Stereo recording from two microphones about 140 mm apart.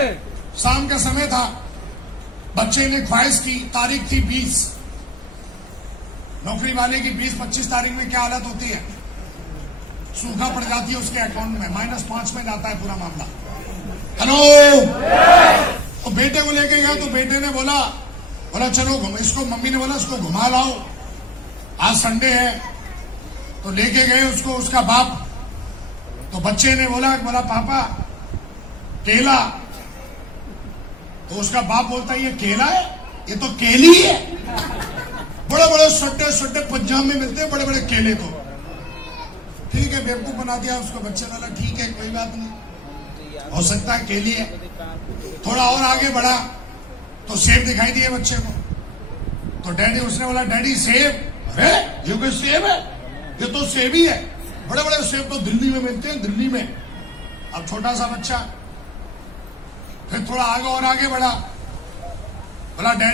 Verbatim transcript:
शाम का समय था, बच्चे ने ख्वाहिश की, तारीख थी बीस, नौकरी वाले की बीस पच्चीस तारीख में क्या हालत होती है, सूखा पड़ जाती है उसके अकाउंट में, माइनस पांच में जाता है पूरा मामला। हेलो, तो बेटे को लेके गया तो बेटे ने बोला बोला चलो इसको, मम्मी ने बोला इसको घुमा लाओ, आज संडे है, तो लेके गए उसको उसका बाप। तो बच्चे ने बोला बोला पापा केला, तो उसका बाप बोलता है ये केला है, ये तो केली है, बड़े बड़े सट्टे सट्टे पंजाब में मिलते हैं बड़े बड़े केले। तो ठीक है, बेवकूफ बना दिया उसको, बच्चे वाला ठीक है कोई बात नहीं, हो सकता है केली है। थोड़ा और आगे बढ़ा तो सेब दिखाई दिए बच्चे को, तो डैडी उसने बोला डैडी सेब, अरे ये कोई सेब है, ये तो सेब ही है, बड़े बड़े सेब तो दिल्ली में मिलते हैं, दिल्ली में। अब छोटा सा बच्चा, फिर थोड़ा आगे और आगे बढ़ा, बोला डैडी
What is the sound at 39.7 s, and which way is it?
A man's voice, 30° right (ahead or behind).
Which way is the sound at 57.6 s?
25° right (ahead or behind).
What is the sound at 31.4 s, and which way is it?
A man's voice, 30° right (ahead or behind).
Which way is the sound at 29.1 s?
30° right (ahead or behind).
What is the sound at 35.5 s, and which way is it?
A man's voice, 30° right (ahead or behind).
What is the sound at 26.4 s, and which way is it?
A man's voice, 30° right (ahead or behind).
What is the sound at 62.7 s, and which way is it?
A man's voice, 25° right (ahead or behind).